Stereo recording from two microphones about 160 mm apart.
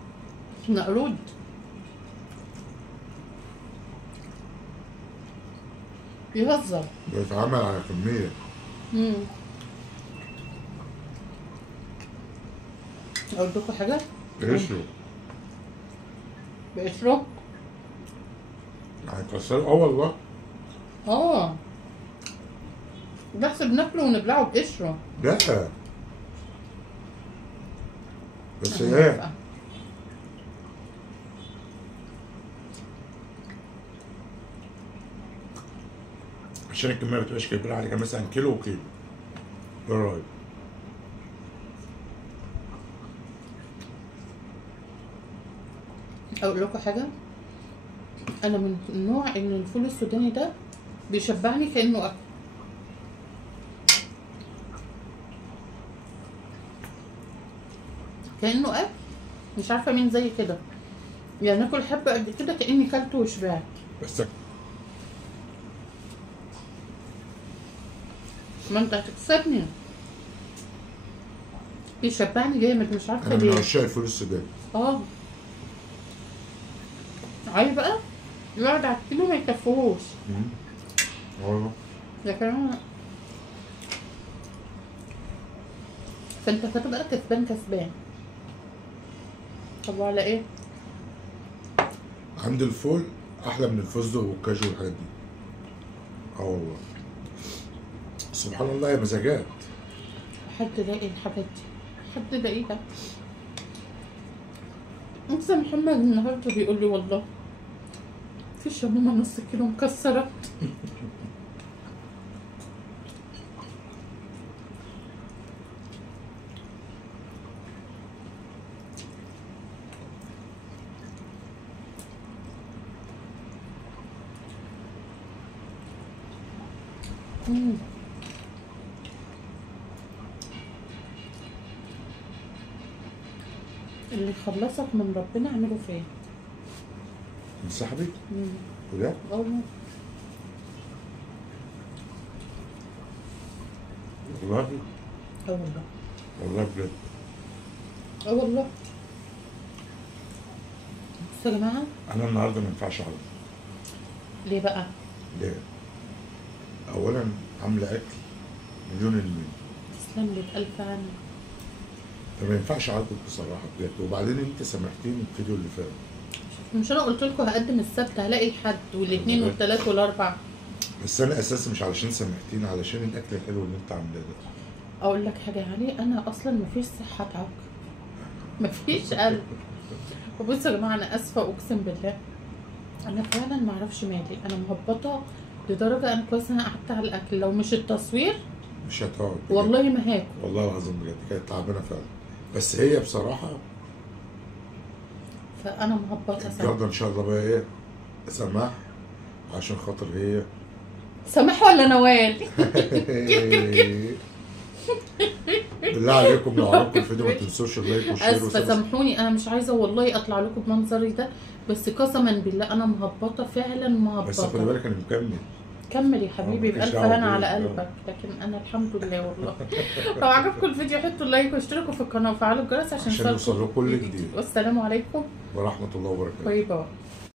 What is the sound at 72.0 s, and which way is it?
A woman's voice, 20° left (ahead or behind).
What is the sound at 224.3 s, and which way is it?
A woman's voice, 20° left (ahead or behind).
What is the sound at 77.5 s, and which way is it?
A woman's voice, 20° left (ahead or behind).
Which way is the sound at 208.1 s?
25° left (ahead or behind).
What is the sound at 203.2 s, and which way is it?
A woman's voice, 15° left (ahead or behind).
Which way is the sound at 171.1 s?
5° right (ahead or behind).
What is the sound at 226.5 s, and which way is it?
A woman's voice, 20° left (ahead or behind).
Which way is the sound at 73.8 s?
10° right (ahead or behind).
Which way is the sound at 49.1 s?
20° left (ahead or behind).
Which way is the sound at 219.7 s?
20° left (ahead or behind).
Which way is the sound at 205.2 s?
20° left (ahead or behind).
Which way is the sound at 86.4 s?
20° left (ahead or behind).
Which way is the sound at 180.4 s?
20° left (ahead or behind).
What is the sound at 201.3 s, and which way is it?
A woman's voice, 15° left (ahead or behind).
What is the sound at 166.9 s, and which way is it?
A woman's voice, 20° left (ahead or behind).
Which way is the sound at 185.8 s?
20° left (ahead or behind).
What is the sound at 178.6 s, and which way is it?
A woman's voice, 20° left (ahead or behind).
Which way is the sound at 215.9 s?
15° left (ahead or behind).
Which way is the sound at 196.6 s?
10° right (ahead or behind).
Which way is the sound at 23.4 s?
25° left (ahead or behind).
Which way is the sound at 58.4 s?
20° left (ahead or behind).